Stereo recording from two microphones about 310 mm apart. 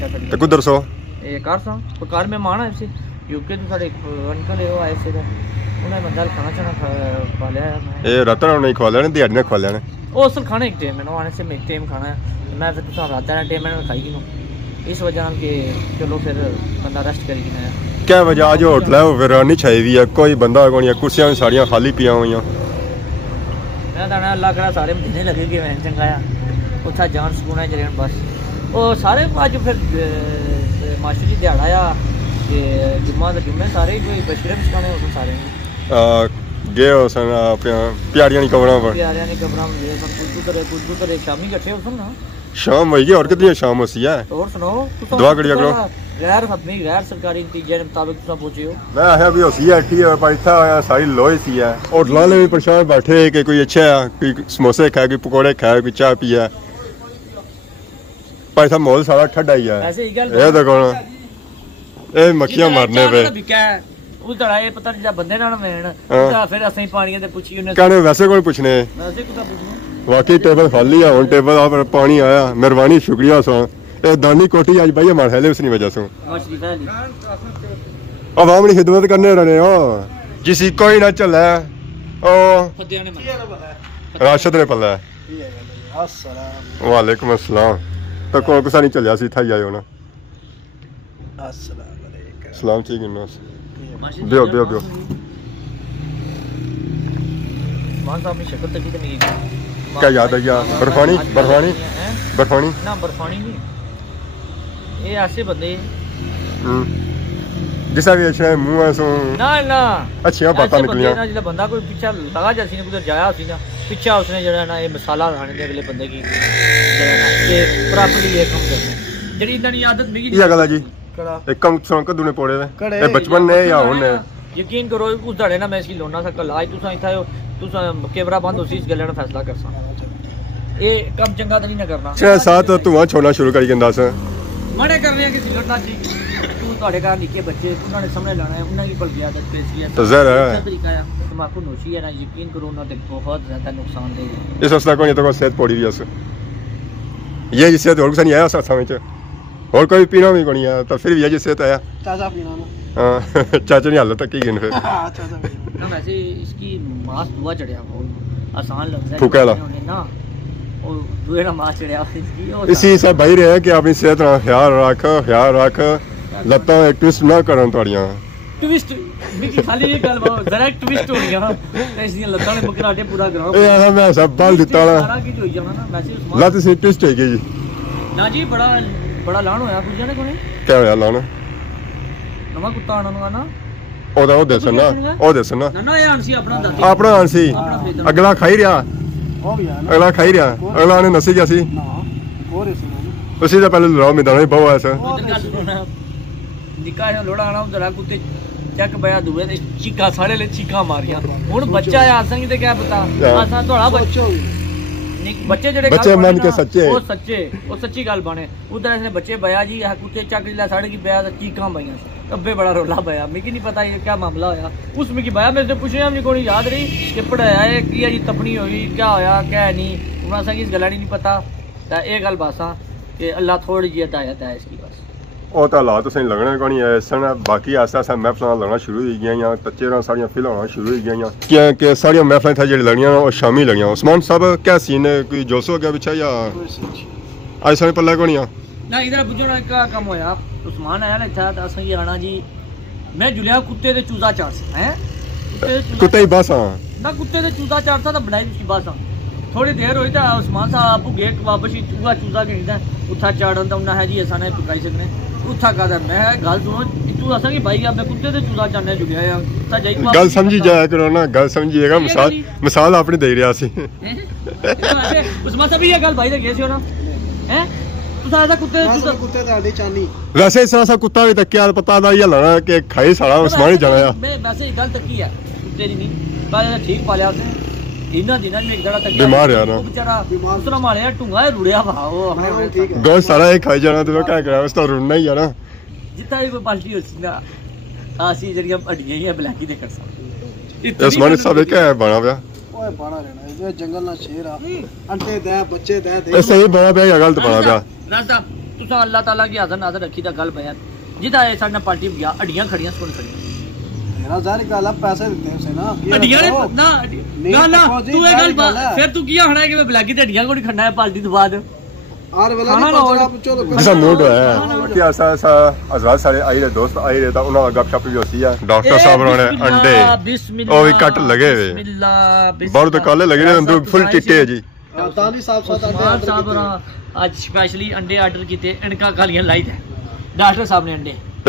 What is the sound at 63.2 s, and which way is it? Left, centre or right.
Speech, right.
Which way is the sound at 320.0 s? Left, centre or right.
Right.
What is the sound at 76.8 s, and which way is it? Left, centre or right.
Speech, left.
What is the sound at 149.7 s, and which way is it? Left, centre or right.
A man's voice, centre.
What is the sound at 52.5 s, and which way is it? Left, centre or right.
A man's voice, left.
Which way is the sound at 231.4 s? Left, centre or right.
Centre.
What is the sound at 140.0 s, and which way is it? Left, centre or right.
Speech, centre.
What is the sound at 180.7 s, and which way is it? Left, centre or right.
A man's voice, centre.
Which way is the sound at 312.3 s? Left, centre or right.
Left.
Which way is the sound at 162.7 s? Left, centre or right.
Centre.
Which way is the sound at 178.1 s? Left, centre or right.
Right.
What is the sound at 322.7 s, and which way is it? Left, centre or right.
A man's voice, centre.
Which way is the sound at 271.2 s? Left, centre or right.
Centre.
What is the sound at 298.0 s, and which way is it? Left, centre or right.
Speech, right.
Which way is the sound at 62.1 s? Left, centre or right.
Centre.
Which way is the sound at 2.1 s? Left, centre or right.
Centre.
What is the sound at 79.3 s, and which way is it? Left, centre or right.
Speech, right.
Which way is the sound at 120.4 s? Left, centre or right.
Centre.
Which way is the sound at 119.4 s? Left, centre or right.
Right.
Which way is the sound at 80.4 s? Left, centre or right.
Centre.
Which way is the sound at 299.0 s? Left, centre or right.
Centre.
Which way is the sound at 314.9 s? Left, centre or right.
Centre.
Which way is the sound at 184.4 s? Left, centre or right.
Centre.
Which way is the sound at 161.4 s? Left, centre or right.
Centre.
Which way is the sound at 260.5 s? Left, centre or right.
Centre.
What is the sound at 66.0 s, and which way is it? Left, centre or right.
Speech, centre.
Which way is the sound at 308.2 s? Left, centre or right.
Right.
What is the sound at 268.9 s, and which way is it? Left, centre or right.
Speech, left.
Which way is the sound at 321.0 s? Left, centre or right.
Centre.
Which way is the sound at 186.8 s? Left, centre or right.
Centre.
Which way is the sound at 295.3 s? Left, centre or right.
Left.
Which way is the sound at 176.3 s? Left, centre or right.
Centre.